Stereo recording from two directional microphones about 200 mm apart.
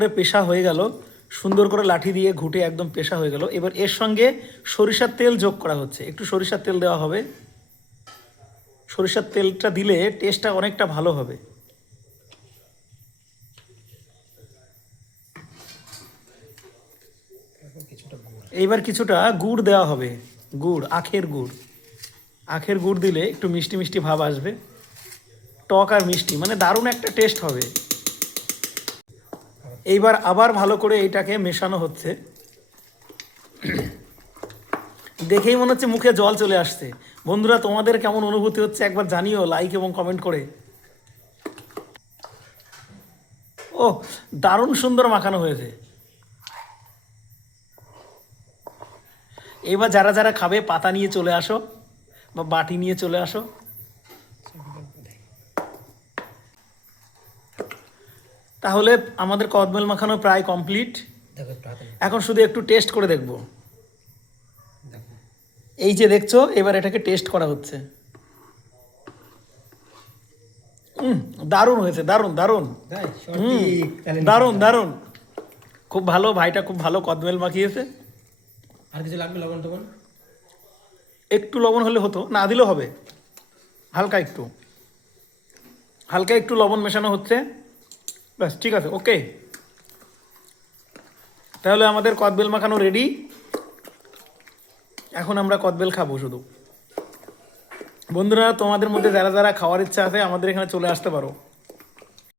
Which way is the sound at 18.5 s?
10° left (ahead or behind).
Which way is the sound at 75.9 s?
5° left (ahead or behind).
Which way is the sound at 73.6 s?
45° right (ahead or behind).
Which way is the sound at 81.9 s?
Centre (ahead or behind).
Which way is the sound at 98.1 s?
10° left (ahead or behind).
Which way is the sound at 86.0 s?
10° left (ahead or behind).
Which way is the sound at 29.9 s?
10° left (ahead or behind).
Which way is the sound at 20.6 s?
10° left (ahead or behind).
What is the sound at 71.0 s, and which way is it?
Speech, 5° right (ahead or behind).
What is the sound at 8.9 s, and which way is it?
Speech, 10° left (ahead or behind).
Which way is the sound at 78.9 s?
50° right (ahead or behind).